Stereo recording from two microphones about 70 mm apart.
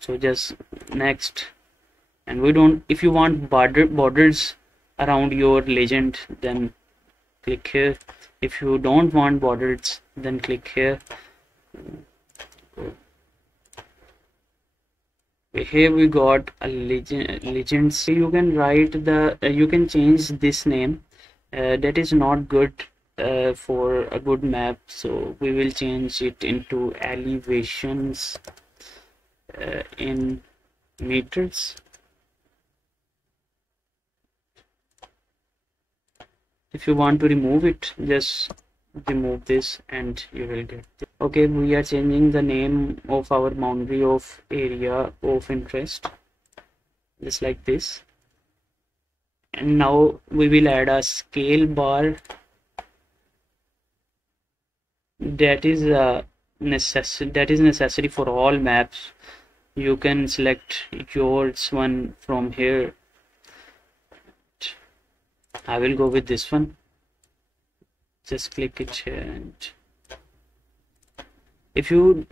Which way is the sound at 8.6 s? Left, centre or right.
Centre.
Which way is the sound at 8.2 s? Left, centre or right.
Centre.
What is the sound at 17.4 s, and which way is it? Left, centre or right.
Speech, centre.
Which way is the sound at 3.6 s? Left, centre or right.
Centre.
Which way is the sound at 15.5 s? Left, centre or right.
Centre.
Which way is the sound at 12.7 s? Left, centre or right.
Right.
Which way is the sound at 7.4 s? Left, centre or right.
Centre.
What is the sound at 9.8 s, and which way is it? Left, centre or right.
Speech, centre.